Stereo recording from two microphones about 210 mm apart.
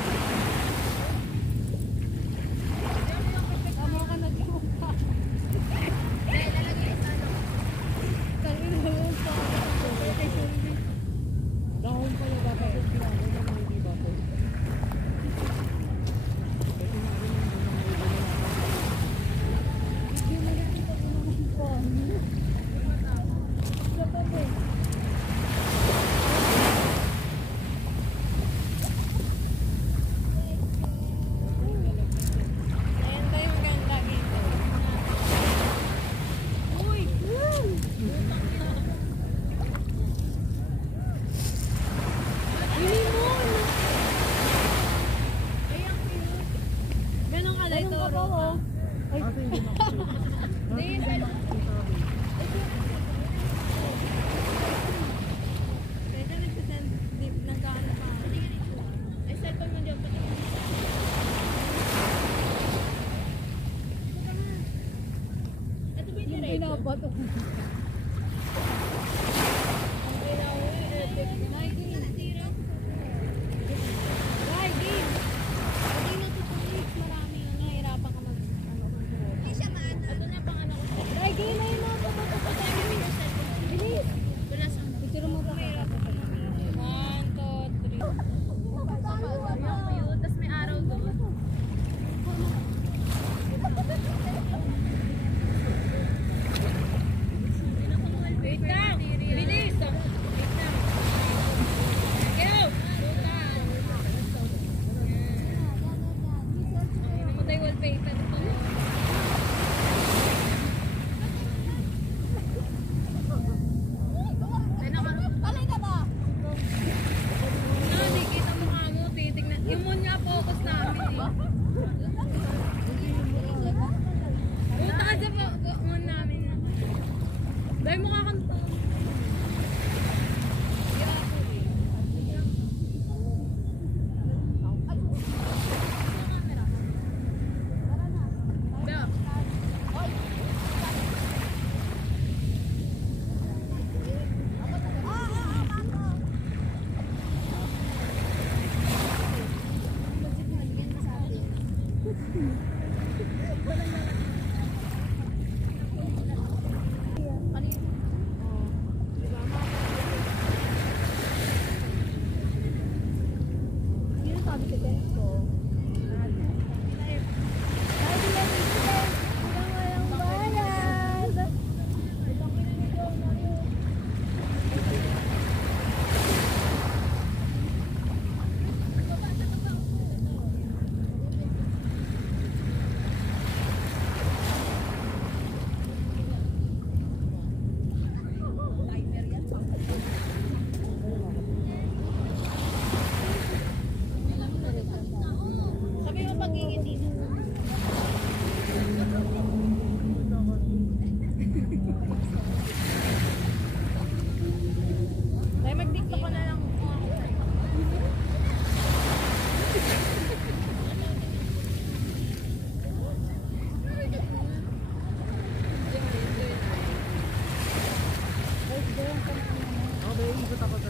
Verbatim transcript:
Bato.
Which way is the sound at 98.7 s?
55° left (ahead or behind).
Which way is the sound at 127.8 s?
50° left (ahead or behind).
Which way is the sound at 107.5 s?
50° left (ahead or behind).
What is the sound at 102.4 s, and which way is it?
Vehicle, 55° left (ahead or behind).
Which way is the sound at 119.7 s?
50° left (ahead or behind).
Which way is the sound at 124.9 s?
50° left (ahead or behind).